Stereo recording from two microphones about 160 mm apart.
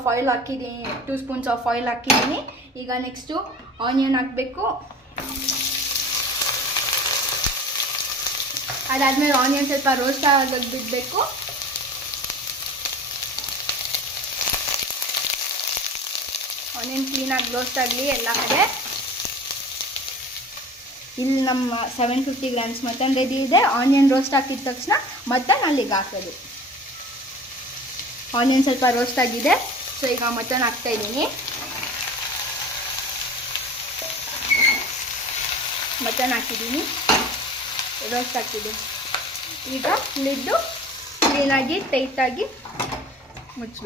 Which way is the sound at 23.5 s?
25° left (ahead or behind).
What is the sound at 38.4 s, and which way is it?
Frying, 5° right (ahead or behind).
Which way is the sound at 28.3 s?
30° left (ahead or behind).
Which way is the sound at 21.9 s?
40° left (ahead or behind).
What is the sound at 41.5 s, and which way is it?
A woman's voice, 5° left (ahead or behind).